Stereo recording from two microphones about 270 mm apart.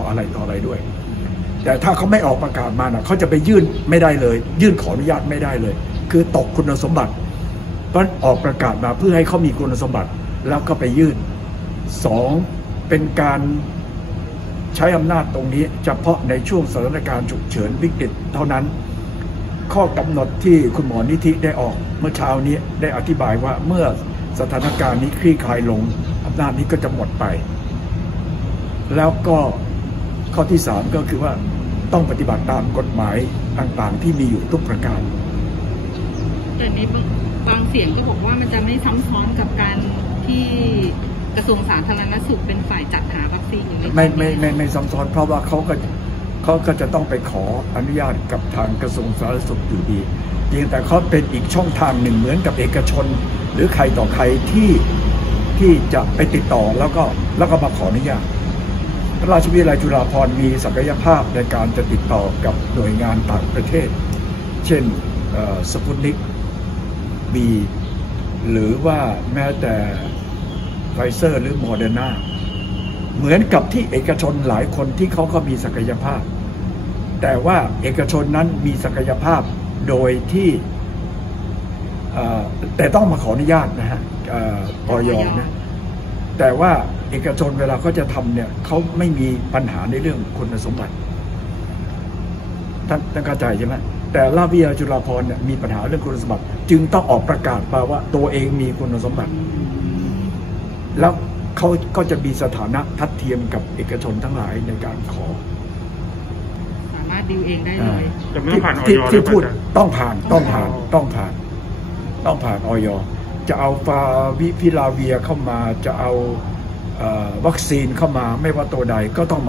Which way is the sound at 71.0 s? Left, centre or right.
Centre.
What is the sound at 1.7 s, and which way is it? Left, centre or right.
A man's voice, centre.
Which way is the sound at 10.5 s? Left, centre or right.
Centre.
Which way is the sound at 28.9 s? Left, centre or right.
Centre.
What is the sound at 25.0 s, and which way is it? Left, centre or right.
Speech, centre.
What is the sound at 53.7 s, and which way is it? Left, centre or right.
Speech, centre.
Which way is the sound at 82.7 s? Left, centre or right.
Centre.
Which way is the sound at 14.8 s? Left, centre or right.
Centre.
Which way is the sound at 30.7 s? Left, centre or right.
Centre.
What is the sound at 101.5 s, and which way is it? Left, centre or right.
Speech, centre.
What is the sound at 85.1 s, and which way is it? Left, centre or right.
A man's voice, left.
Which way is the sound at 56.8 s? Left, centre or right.
Centre.